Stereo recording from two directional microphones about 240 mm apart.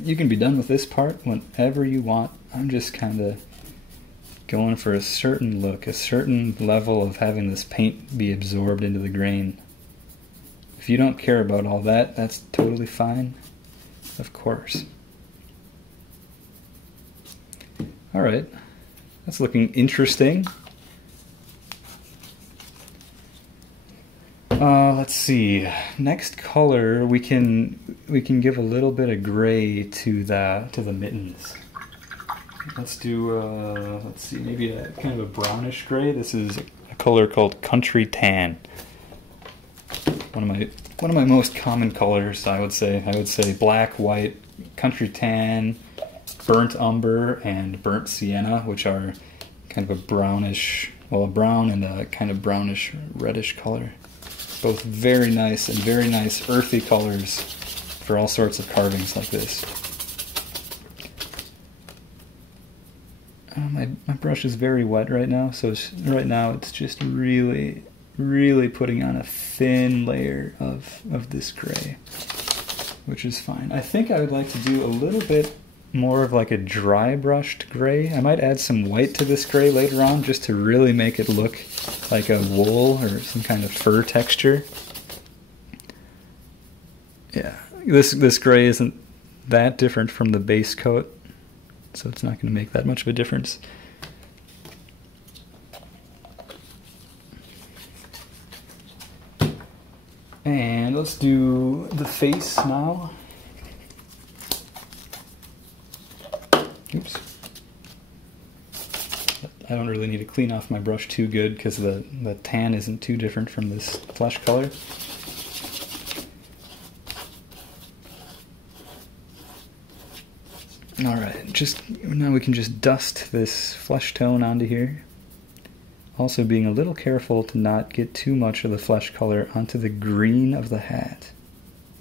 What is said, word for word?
You can be done with this part whenever you want. I'm just kind of going for a certain look, a certain level of having this paint be absorbed into the grain. If you don't care about all that, that's totally fine, of course. Alright, that's looking interesting. Uh, let's see. Next color, we can we can give a little bit of gray to the to the mittens. Let's do uh, let's see, maybe a kind of a brownish gray. This is a color called Country Tan. One of my one of my most common colors, I would say. I would say black, white, Country Tan, burnt umber, and burnt sienna, which are kind of a brownish, well, a brown and a kind of brownish reddish color. Both very nice and very nice earthy colors for all sorts of carvings like this. Uh, my, my brush is very wet right now, so it's, right now it's just really, really putting on a thin layer of, of this gray, which is fine. I think I would like to do a little bit more of like a dry brushed gray. I might add some white to this gray later on just to really make it look like a wool or some kind of fur texture. Yeah, this this gray isn't that different from the base coat, so it's not going to make that much of a difference. And let's do the face now. Oops. I don't really need to clean off my brush too good because the, the tan isn't too different from this flesh color. Alright, just now we can just dust this flesh tone onto here. Also being a little careful to not get too much of the flesh color onto the green of the hat.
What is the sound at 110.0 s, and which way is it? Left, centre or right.
Speech, left.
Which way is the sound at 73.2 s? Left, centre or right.
Left.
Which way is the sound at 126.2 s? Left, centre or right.
Left.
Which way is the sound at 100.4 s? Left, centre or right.
Left.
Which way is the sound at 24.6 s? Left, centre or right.
Left.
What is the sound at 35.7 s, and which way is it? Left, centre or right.
Speech, left.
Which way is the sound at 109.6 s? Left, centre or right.
Left.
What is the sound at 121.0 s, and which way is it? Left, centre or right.
Speech, left.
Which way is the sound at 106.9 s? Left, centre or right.
Left.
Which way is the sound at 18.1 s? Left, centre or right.
Left.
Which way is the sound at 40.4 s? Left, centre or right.
Left.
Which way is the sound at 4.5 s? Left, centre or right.
Left.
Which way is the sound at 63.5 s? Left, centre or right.
Left.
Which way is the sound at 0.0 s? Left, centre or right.
Left.